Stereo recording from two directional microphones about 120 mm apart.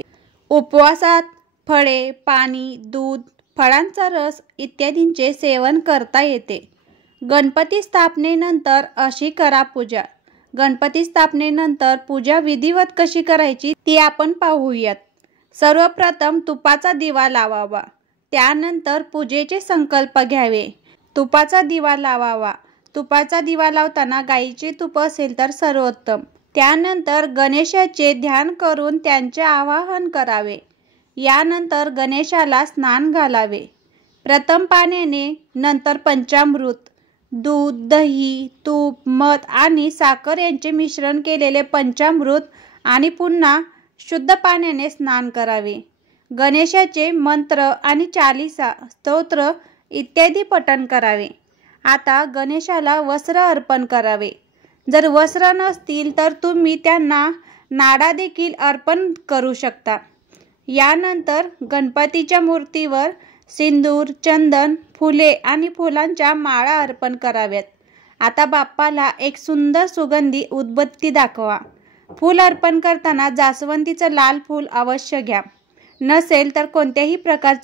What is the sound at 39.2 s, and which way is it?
A woman's voice, 40° right (ahead or behind).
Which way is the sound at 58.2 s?
35° right (ahead or behind).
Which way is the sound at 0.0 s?
45° right (ahead or behind).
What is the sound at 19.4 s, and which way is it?
A woman's voice, 45° right (ahead or behind).